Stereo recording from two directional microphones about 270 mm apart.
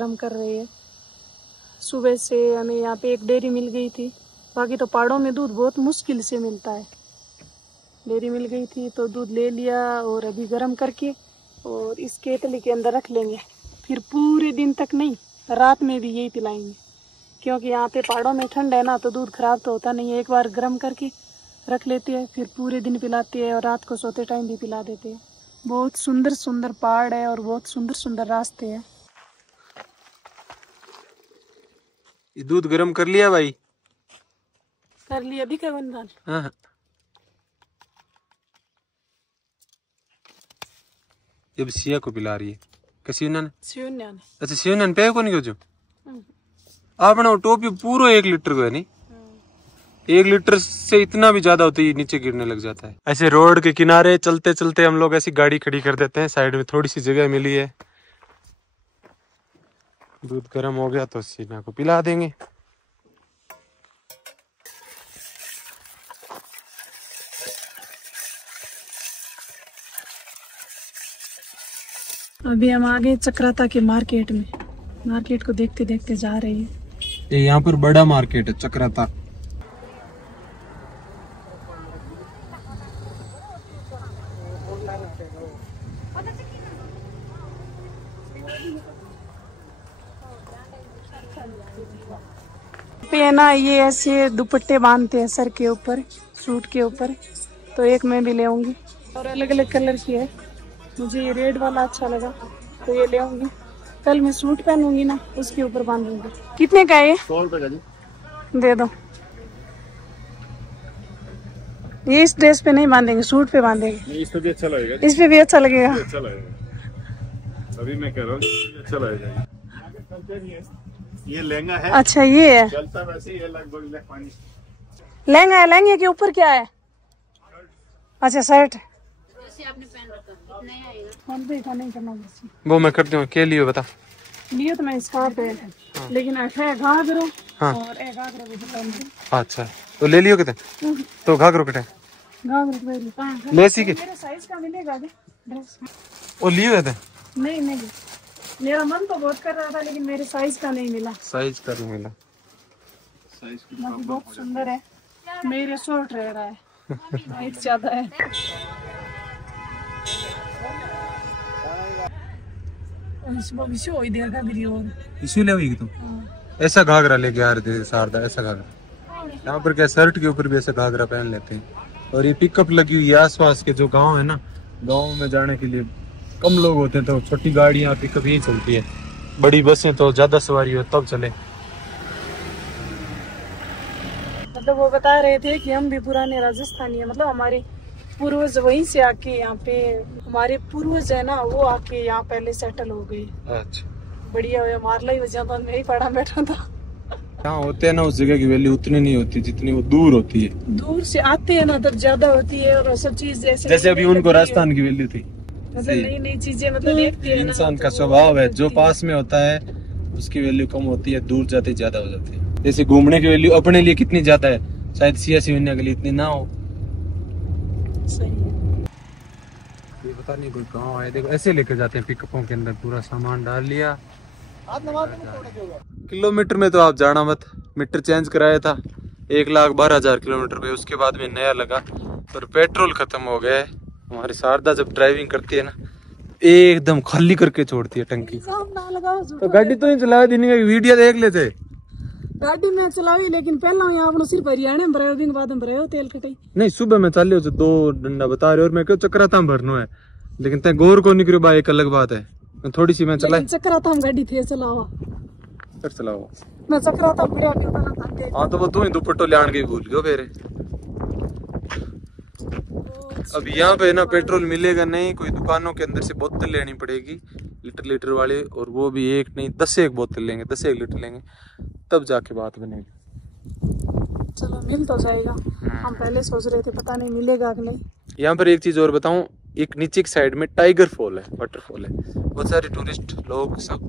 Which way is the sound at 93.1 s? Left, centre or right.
Centre.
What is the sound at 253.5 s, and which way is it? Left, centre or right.
Speech, centre.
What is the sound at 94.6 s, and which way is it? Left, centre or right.
A woman's voice, centre.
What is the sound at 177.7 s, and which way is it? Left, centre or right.
Speech, right.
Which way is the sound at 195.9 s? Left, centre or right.
Centre.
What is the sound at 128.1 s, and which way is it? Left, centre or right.
A woman's voice, centre.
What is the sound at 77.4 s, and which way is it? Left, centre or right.
Speech, centre.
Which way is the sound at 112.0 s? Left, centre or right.
Centre.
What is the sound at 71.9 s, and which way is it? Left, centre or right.
Coin, centre.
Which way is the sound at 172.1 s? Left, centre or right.
Centre.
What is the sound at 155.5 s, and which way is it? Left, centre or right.
Speech, centre.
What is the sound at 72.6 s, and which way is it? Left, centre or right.
Speech, centre.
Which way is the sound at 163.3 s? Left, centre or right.
Centre.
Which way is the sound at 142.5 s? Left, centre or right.
Centre.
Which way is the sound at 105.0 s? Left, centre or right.
Centre.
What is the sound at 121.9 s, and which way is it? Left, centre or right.
A woman's voice, centre.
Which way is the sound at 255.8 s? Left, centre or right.
Centre.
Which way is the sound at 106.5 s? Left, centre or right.
Centre.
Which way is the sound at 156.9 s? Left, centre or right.
Centre.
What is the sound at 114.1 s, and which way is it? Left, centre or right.
A woman's voice, right.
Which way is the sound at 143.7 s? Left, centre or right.
Centre.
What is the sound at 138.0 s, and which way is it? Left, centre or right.
Speech, right.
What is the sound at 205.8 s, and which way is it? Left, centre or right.
Speech, centre.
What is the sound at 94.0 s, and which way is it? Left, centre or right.
Speech, centre.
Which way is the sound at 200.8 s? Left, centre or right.
Centre.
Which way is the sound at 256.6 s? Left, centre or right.
Centre.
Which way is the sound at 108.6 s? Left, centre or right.
Centre.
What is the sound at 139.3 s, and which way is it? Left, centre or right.
A woman's voice, centre.